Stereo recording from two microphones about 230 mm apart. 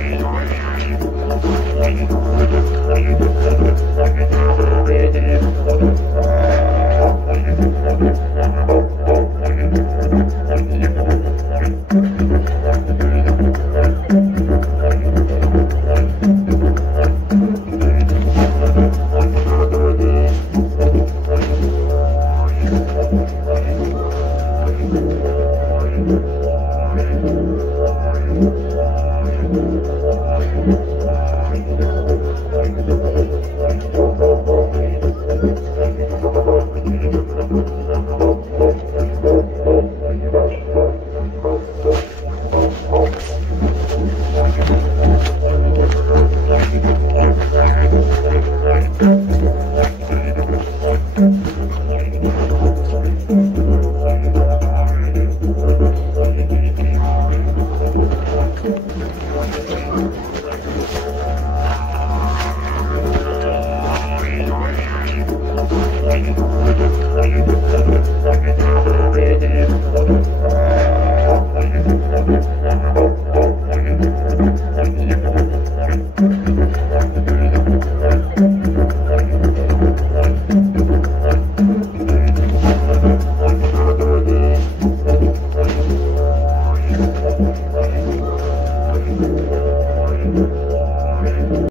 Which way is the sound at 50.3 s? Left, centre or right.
Right.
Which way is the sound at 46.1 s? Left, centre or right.
Right.